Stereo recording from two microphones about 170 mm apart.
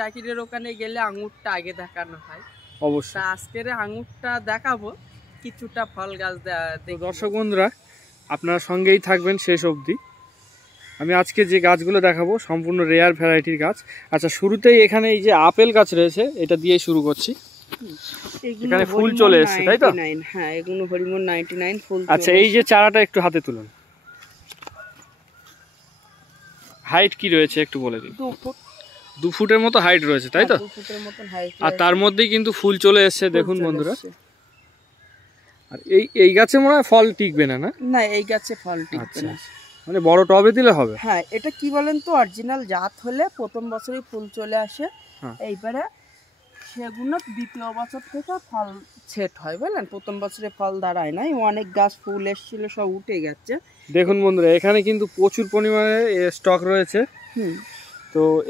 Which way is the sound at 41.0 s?
30° right (ahead or behind).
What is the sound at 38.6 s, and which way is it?
Speech, 50° right (ahead or behind).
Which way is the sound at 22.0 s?
15° right (ahead or behind).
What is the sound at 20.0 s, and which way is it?
Speech, 70° right (ahead or behind).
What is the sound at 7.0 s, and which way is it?
Speech, 20° right (ahead or behind).